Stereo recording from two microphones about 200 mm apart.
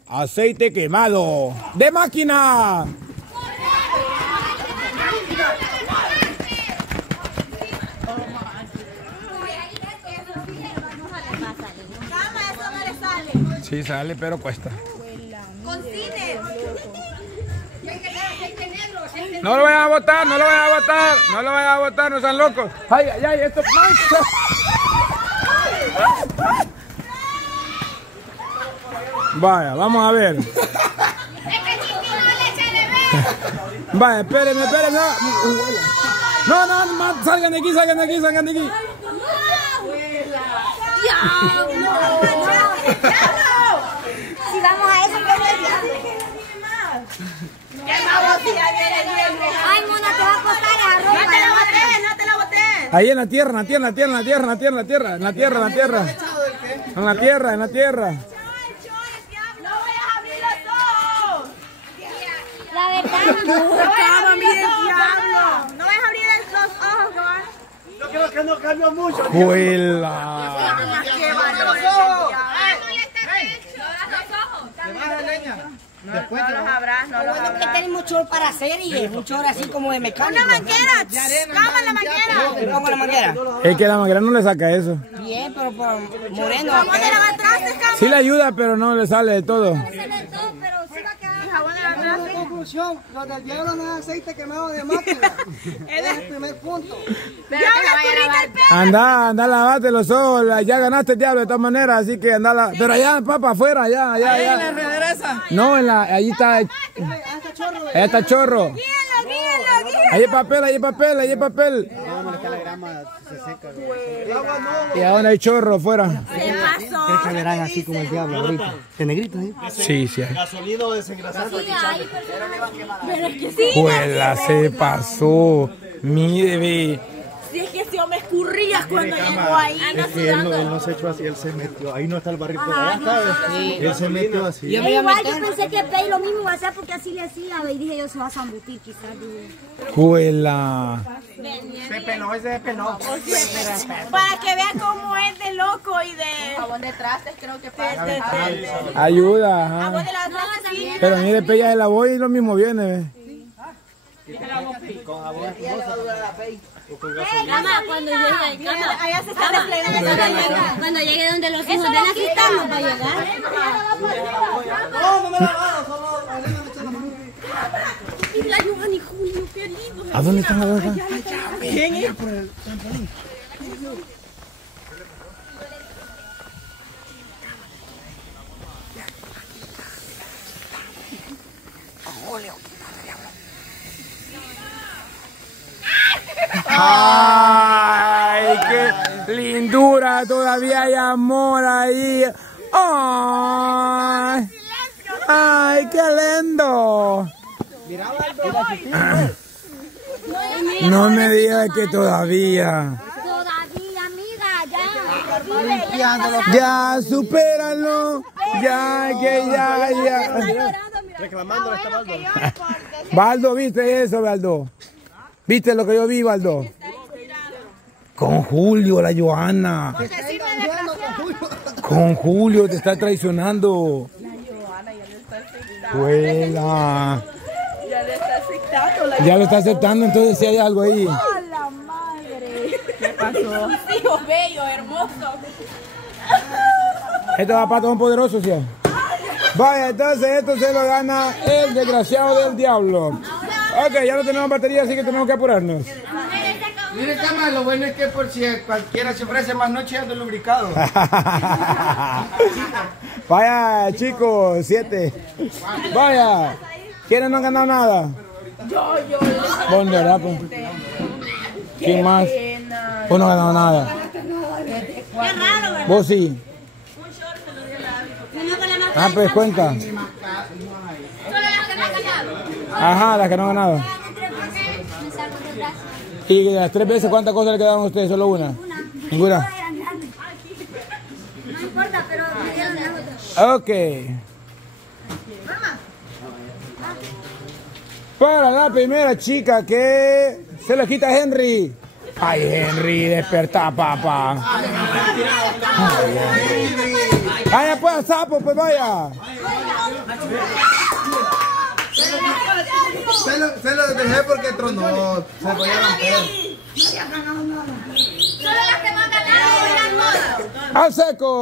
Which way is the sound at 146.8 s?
15° left (ahead or behind).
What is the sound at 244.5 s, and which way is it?
A man's voice, 15° left (ahead or behind).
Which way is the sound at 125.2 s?
10° left (ahead or behind).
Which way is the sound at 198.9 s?
20° right (ahead or behind).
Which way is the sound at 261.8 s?
30° left (ahead or behind).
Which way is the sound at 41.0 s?
65° right (ahead or behind).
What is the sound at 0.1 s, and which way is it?
A man's voice, 30° right (ahead or behind).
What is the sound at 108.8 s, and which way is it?
Children playing, 50° left (ahead or behind).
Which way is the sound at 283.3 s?
5° left (ahead or behind).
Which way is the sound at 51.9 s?
60° left (ahead or behind).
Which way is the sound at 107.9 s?
25° right (ahead or behind).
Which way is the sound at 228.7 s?
35° left (ahead or behind).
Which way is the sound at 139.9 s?
35° right (ahead or behind).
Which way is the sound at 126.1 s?
Centre (ahead or behind).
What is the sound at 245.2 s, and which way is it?
Speech, 35° left (ahead or behind).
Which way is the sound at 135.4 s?
25° right (ahead or behind).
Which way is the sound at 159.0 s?
5° left (ahead or behind).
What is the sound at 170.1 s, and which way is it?
Speech, 30° right (ahead or behind).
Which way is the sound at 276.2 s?
20° left (ahead or behind).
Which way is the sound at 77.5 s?
25° left (ahead or behind).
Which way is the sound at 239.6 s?
15° left (ahead or behind).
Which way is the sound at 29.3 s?
10° right (ahead or behind).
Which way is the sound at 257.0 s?
15° left (ahead or behind).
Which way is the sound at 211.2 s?
40° left (ahead or behind).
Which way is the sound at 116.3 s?
60° left (ahead or behind).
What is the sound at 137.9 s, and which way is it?
A woman's voice, 20° right (ahead or behind).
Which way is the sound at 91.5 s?
60° left (ahead or behind).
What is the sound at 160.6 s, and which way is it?
A woman's voice, 55° right (ahead or behind).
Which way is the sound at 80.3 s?
55° left (ahead or behind).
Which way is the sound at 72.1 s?
60° left (ahead or behind).